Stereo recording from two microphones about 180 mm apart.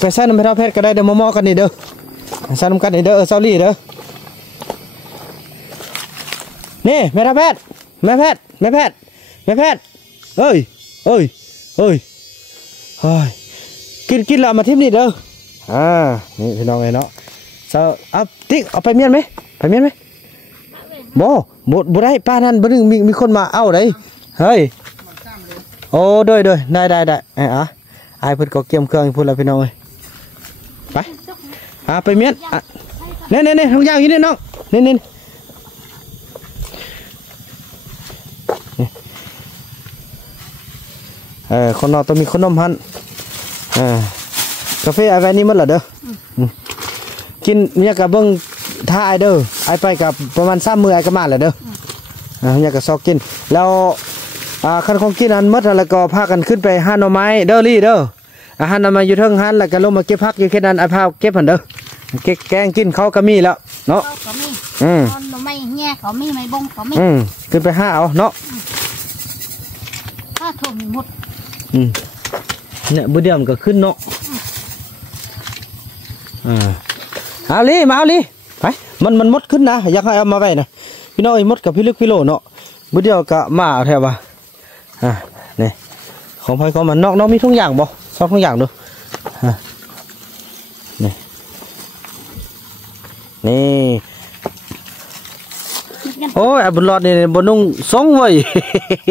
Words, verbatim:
ไปใส่น้ำพระเพชรก็ได้เดี๋ยวมอๆกันนี่เด้อใส่น้ำกันนี่เด้อเซาลี่เด้อนี่แม่แพทย์แม่แพทย์แม่แพทย์แม่แพทย์เอ้ยเอ้ยเอ้ยเฮ้ยกินกินแล้วมาทิมนี่เด้ออ่านี่พี่น้องไงเนาะเซาเอาติ๊กเอาไปเมียนไหมไปเมียนไหมบ่บ่บ่ได้ป้านั่นบ่นึงมีมีคนมาเอาได้เฮ้ยโอ้ด้วยด้วยได้ได้ได้ไอ้อะไอ้เพิ่นก็เกี่ยมเครื่องพูดแล้วพี่น้องเลยไปอ่าไปเมียนเน่เน่เน่ทางยาวอย่างนี้น้องเน่เน่เออคนนอกต้องมีขนมฮันอ่ากาแฟไอ้ใบนี้มันเหรอเด้อกินเนี่ยกับเบิ้งท่าไอเด้อไอไปกับประมาณสามมือไอก็มาเหรอเด้ออ่าเนี่ยกับซอกกินแล้วอ่าคันของกินอันมัดแล้วก็พากันขึ้นไปห้าหน่อไม้เด้อลี่เด้ออาหารนำมาอยู่ทั้งหันแล้วก็ลงมาเก็บผักอยู่แค่นั้นไอพาเก็บหันเด้อเก็บแกงกินเขาก็มีแล้วเนาะเขามีอืมหน่อไม้แง่เขามีไม้บงเขามีอืมขึ้นไปห้าเอาเนาะห้าถุงหมดอืมเนี่ยบุเดียมก็ขึ้นเนาะอ่าเอาลี่มาเอาลี่ไปมันมันมดขึ้นนะอยากให้เอามาไว้นะพี่น้องไอ้มดกับพี่ลึกพี่โลเนาะบุเดียวก็มาแถวว่าอ่าเนี่ยของไผ่ของมันนอกนอกมีทุกอย่างบ่ซอกทุกอย่างดูอ่านี่นี่โอ้ยบุญรอดนี่บนนุ่งสองไว้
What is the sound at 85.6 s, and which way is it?
Speech, 15° left (ahead or behind).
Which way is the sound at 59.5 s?
20° left (ahead or behind).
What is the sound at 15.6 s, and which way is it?
Speech, 15° left (ahead or behind).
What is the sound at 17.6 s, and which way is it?
Speech, 55° left (ahead or behind).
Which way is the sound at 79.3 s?
25° left (ahead or behind).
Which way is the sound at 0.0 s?
30° left (ahead or behind).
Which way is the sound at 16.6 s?
30° left (ahead or behind).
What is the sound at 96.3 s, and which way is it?
Speech, 10° left (ahead or behind).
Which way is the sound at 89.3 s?
20° right (ahead or behind).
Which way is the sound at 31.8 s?
40° left (ahead or behind).